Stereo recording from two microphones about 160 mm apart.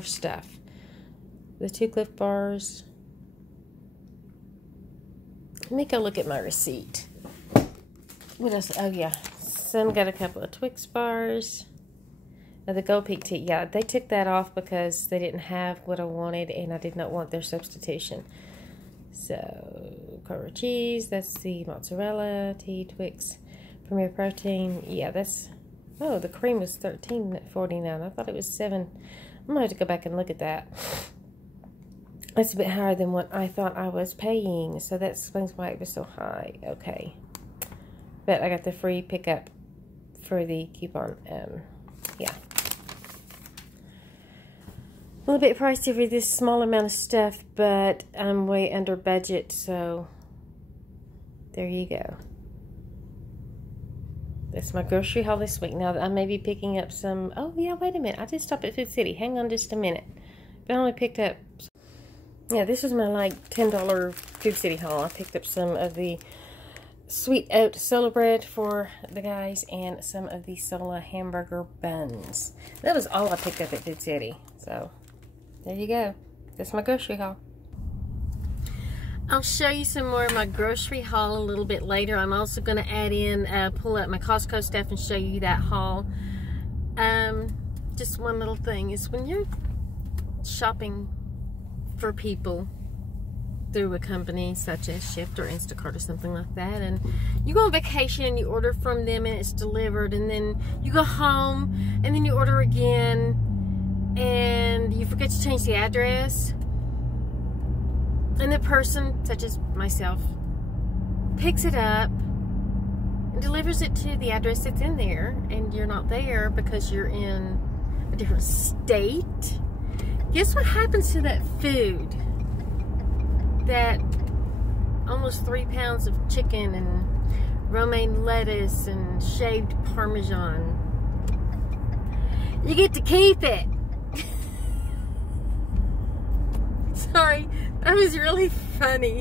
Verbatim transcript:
stuff. The two Clif Bars. Let me go look at my receipt. What else? Oh, yeah. Some got a couple of Twix bars. Oh, the Gold Peak tea. Yeah, they took that off because they didn't have what I wanted, and I did not want their substitution. So, Carver cheese. That's the mozzarella tea. Twix Premier Protein. Yeah, that's... Oh, the cream was thirteen forty-nine. I thought it was seven. I'm going to have to go back and look at that. That's a bit higher than what I thought I was paying. So that explains why it was so high. Okay. But I got the free pickup for the coupon. Um, yeah. A little bit pricey for this small amount of stuff, but I'm way under budget. So there you go. That's my grocery haul this week. Now, I may be picking up some... Oh, yeah, wait a minute. I did stop at Food City. Hang on just a minute. But I only picked up... Yeah, this is my, like, ten dollar Food City haul. I picked up some of the Sweet Oat Sola Bread for the guys and some of the Sola hamburger buns. That was all I picked up at Food City. So, there you go. That's my grocery haul. I'll show you some more of my grocery haul a little bit later. I'm also going to add in, uh, pull up my Costco stuff and show you that haul. Um, just one little thing is when you're shopping for people through a company such as Shipt or Instacart or something like that, and you go on vacation and you order from them and it's delivered, and then you go home and then you order again and you forget to change the address. And the person, such as myself, picks it up and delivers it to the address that's in there, and you're not there because you're in a different state. Guess what happens to that food? That almost three pounds of chicken and romaine lettuce and shaved Parmesan. You get to keep it. Sorry, that was really funny.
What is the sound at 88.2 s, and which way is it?
Speech, 5° left (ahead or behind).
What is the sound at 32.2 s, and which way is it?
A woman's voice, 10° right (ahead or behind).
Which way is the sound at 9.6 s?
10° right (ahead or behind).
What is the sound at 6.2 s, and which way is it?
A woman's voice, 10° left (ahead or behind).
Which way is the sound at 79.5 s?
5° left (ahead or behind).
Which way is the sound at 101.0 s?
5° left (ahead or behind).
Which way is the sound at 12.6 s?
10° right (ahead or behind).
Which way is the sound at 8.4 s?
40° left (ahead or behind).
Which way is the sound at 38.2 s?
10° right (ahead or behind).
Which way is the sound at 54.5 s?
10° right (ahead or behind).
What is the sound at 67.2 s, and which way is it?
Speech, 5° right (ahead or behind).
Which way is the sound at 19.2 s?
10° right (ahead or behind).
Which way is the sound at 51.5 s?
15° right (ahead or behind).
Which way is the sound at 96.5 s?
5° left (ahead or behind).